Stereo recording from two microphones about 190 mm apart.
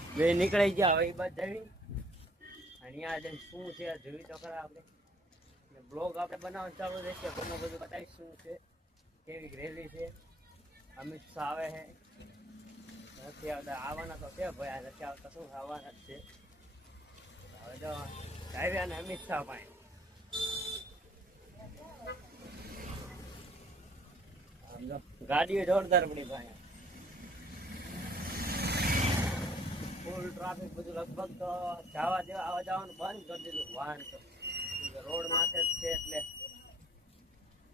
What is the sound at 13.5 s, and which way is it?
Speech, 10° right (ahead or behind).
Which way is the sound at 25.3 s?
5° right (ahead or behind).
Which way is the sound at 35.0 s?
Centre (ahead or behind).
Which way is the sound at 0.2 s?
5° right (ahead or behind).